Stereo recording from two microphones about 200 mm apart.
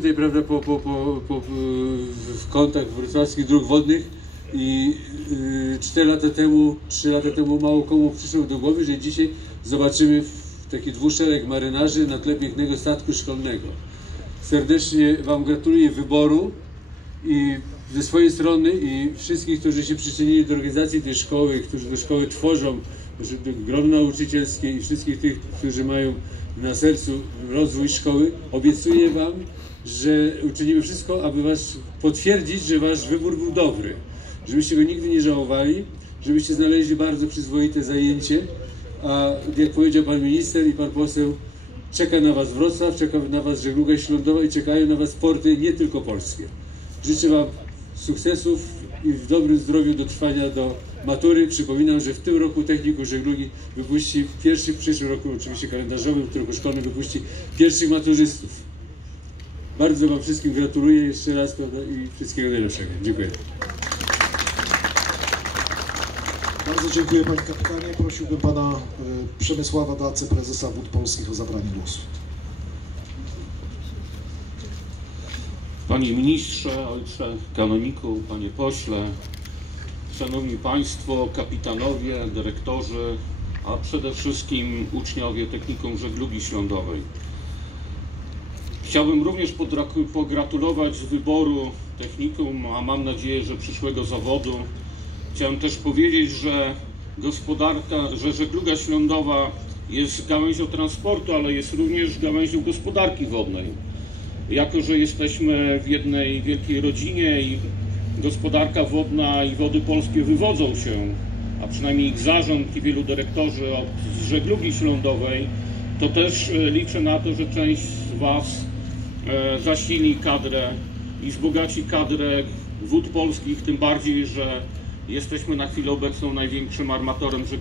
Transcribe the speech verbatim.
Tutaj, prawda, po, po, po, po, w kątach wrocławskich dróg wodnych i y, cztery lata temu, trzy lata temu mało komu przyszło do głowy, że dzisiaj zobaczymy taki dwuszereg marynarzy na tle pięknego statku szkolnego. Serdecznie Wam gratuluję wyboru i ze swojej strony i wszystkich, którzy się przyczynili do organizacji tej szkoły, którzy do szkoły tworzą, grono nauczycielskie i wszystkich tych, którzy mają na sercu rozwój szkoły, obiecuję Wam, że uczynimy wszystko, aby Was potwierdzić, że Wasz wybór był dobry, żebyście go nigdy nie żałowali, żebyście znaleźli bardzo przyzwoite zajęcie, a jak powiedział Pan Minister i Pan Poseł, czeka na Was Wrocław, czeka na Was żegluga śródlądowa i czekają na Was porty nie tylko polskie. Życzę Wam sukcesów i w dobrym zdrowiu dotrwania do matury. Przypominam, że w tym roku Technikum Żeglugi wypuści pierwszych, w przyszłym roku oczywiście kalendarzowym, w roku szkolnym wypuści pierwszych maturzystów. Bardzo Wam wszystkim gratuluję jeszcze raz, prawda, i wszystkiego najlepszego. Dziękuję. Bardzo dziękuję Panie Kapitanie. Prosiłbym Pana y, Przemysława Dacę, Prezesa Wód Polskich, o zabranie głosu. Panie Ministrze, Ojcze Kanoniku, Panie Pośle, Szanowni Państwo, kapitanowie, dyrektorzy, a przede wszystkim uczniowie Technikum Żeglugi Śródlądowej. Chciałbym również pogratulować wyboru technikum, a mam nadzieję, że przyszłego zawodu. Chciałem też powiedzieć, że gospodarka, że żegluga śródlądowa jest gałęzią transportu, ale jest również gałęzią gospodarki wodnej. Jako że jesteśmy w jednej wielkiej rodzinie i gospodarka wodna i Wody Polskie wywodzą się, a przynajmniej ich zarząd i wielu dyrektorzy od żeglugi śródlądowej, to też liczę na to, że część z Was zasili kadrę i wzbogaci kadrę Wód Polskich, tym bardziej, że jesteśmy na chwilę obecną największym armatorem żeglugi.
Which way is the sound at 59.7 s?
40° right (ahead or behind).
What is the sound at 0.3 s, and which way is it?
Speech, 15° right (ahead or behind).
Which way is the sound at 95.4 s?
35° right (ahead or behind).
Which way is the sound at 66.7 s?
30° right (ahead or behind).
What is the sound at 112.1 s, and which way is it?
Speech, 40° right (ahead or behind).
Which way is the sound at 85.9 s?
35° right (ahead or behind).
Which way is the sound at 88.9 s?
30° right (ahead or behind).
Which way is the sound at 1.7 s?
25° right (ahead or behind).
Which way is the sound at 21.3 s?
35° right (ahead or behind).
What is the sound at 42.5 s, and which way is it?
A man's voice, 35° right (ahead or behind).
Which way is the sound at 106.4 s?
40° right (ahead or behind).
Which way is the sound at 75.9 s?
35° right (ahead or behind).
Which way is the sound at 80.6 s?
35° right (ahead or behind).